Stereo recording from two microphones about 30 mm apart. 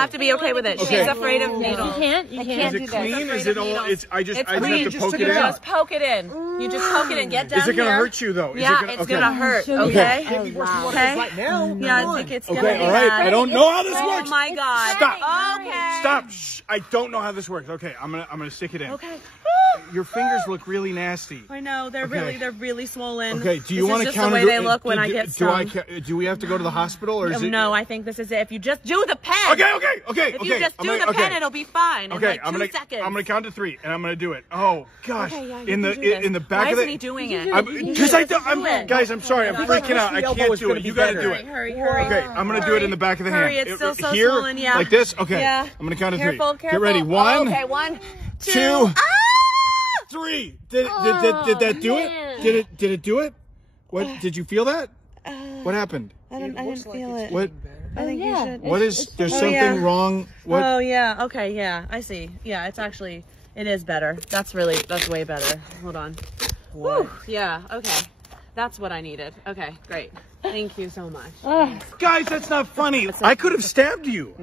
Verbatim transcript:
have to be okay with it. Okay. She's afraid of needles. You can't. You can't. Is it clean? Is it all? It's. I just. It's I just have to poke it in. Just poke it in. You just poke it in. Get down here. Is it gonna hurt you though? Yeah, it's gonna hurt. Okay. Okay. Yeah, I think it's gonna be bad. Okay. All right. I don't know how this works. Oh my God. Stop. Okay. Stop. Shh. I don't know how this works. Okay. I'm gonna. I'm gonna stick it in. Okay. Your fingers look really nasty. I know. They're okay. really, they're really swollen. Okay. Do you want to count the way they look when do, I get stung? Do I? Do we have to go to the hospital or is no, it? No, I think this is it. If you just do the pen. Okay. Okay. Okay. If okay. you just do gonna, the okay. pen, it'll be fine. Okay. In like I'm gonna. Seconds. I'm gonna count to three, and I'm gonna do it. Oh gosh. Okay, yeah, in the in, in the back Why of the. Why isn't he doing it? Because I don't. I'm guys. I'm sorry. I'm freaking out. I can't do it. You gotta do it. Hurry, hurry. Okay. I'm gonna do it in the back of the hand. Hurry. It's still so swollen. Yeah. Like this. Okay. Yeah. I'm gonna count to three. Careful. Careful. Get ready. One. Okay. One. Two. Three. Did it, did, did, did that do it? Did it did it do it? What did you feel that? Uh, what happened? I didn't, I didn't feel it. What? I think oh, yeah. you should. What is? It's, there's oh, something yeah. wrong. What? Oh yeah. Okay. Yeah. I see. Yeah. It's actually. It is better. That's really. That's way better. Hold on. Whew, yeah. Okay. That's what I needed. Okay. Great. Thank you so much. Oh. Guys, that's not funny. I could have stabbed you.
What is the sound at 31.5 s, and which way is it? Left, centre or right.
Speech, left.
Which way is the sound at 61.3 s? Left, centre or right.
Left.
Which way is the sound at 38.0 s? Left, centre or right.
Centre.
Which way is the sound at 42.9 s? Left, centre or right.
Left.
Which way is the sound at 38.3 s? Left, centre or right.
Left.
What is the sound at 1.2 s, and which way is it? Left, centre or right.
Speech, left.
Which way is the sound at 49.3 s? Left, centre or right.
Left.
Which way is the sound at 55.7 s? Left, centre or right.
Left.